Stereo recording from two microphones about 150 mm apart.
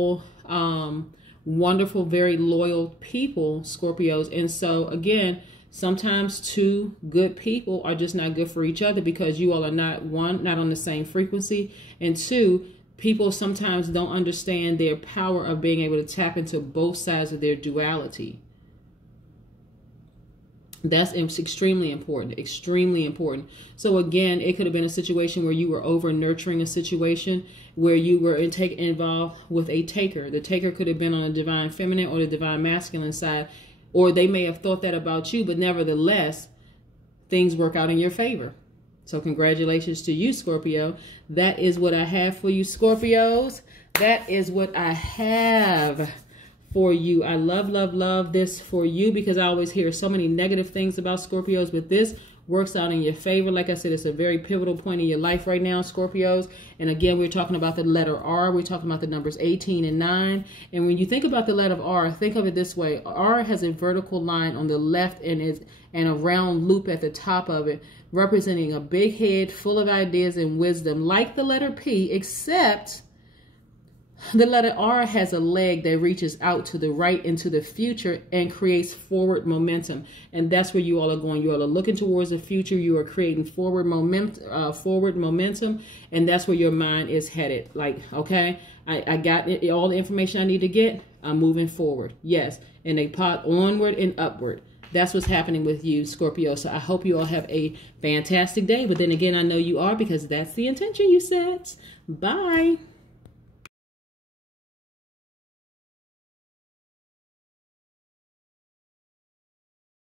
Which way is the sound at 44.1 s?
75° left (ahead or behind).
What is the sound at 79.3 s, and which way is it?
Speech, 60° left (ahead or behind).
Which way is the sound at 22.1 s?
50° left (ahead or behind).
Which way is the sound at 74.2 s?
70° left (ahead or behind).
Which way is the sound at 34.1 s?
55° left (ahead or behind).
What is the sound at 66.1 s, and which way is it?
Speech, 70° left (ahead or behind).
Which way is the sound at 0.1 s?
55° left (ahead or behind).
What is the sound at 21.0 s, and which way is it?
Speech, 55° left (ahead or behind).